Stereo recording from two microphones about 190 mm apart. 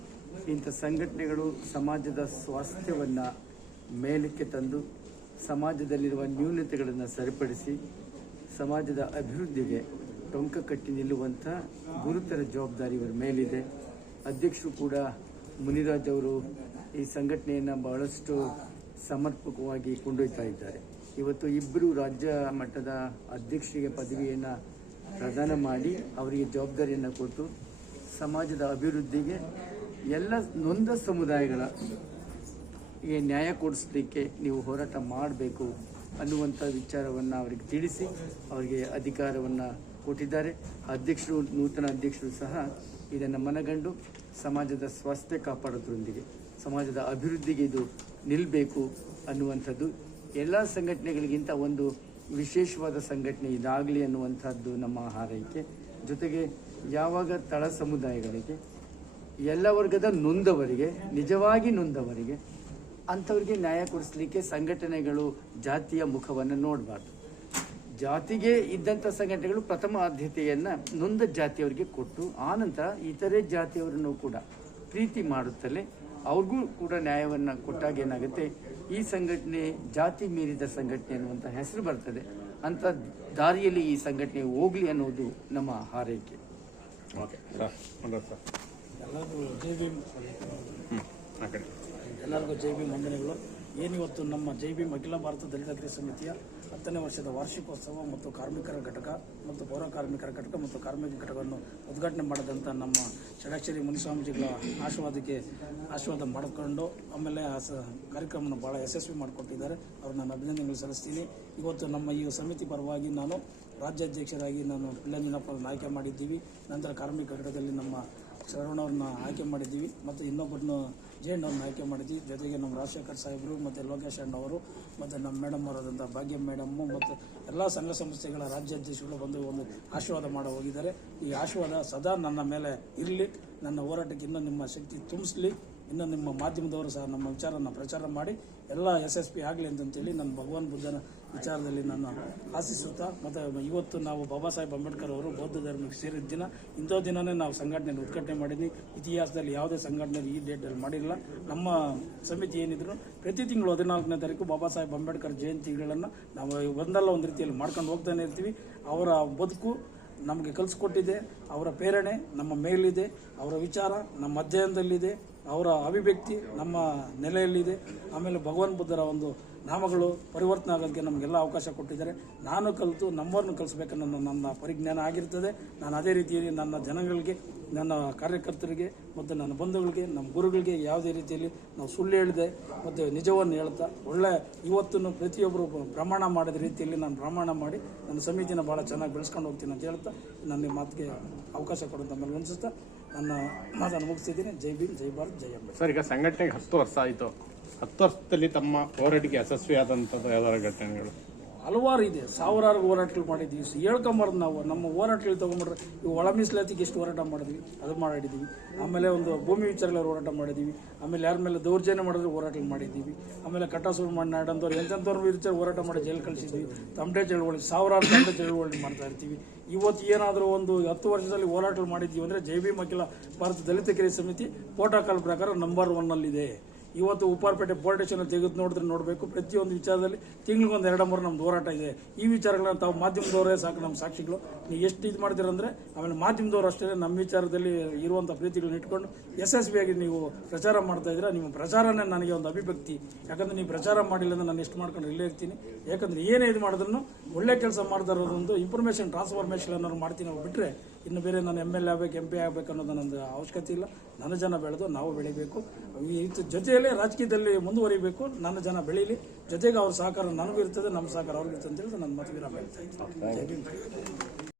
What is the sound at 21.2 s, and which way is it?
A man's voice, 10° left (ahead or behind).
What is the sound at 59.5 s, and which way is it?
A man's voice, 5° left (ahead or behind).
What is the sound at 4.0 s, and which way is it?
A man's voice, 10° left (ahead or behind).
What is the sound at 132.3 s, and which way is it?
A man's voice, 20° left (ahead or behind).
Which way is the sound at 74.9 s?
10° left (ahead or behind).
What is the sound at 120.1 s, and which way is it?
A man's voice, 20° left (ahead or behind).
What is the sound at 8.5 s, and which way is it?
A man's voice, 10° left (ahead or behind).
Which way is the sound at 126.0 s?
20° left (ahead or behind).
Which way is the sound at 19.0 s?
10° left (ahead or behind).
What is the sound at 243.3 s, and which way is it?
Speech, 10° left (ahead or behind).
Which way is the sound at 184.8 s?
15° left (ahead or behind).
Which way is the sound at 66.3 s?
Centre (ahead or behind).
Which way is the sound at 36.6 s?
Centre (ahead or behind).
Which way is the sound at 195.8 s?
60° left (ahead or behind).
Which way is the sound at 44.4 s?
Centre (ahead or behind).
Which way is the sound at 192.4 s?
15° left (ahead or behind).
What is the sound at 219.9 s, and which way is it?
A man's voice, 10° left (ahead or behind).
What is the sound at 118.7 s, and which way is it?
A man's voice, 20° left (ahead or behind).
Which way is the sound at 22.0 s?
10° left (ahead or behind).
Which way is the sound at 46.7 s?
5° left (ahead or behind).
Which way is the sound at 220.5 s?
10° left (ahead or behind).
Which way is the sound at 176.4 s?
15° left (ahead or behind).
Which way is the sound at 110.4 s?
20° left (ahead or behind).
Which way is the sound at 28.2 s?
15° left (ahead or behind).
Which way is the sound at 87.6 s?
40° left (ahead or behind).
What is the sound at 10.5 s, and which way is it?
A man's voice, 10° left (ahead or behind).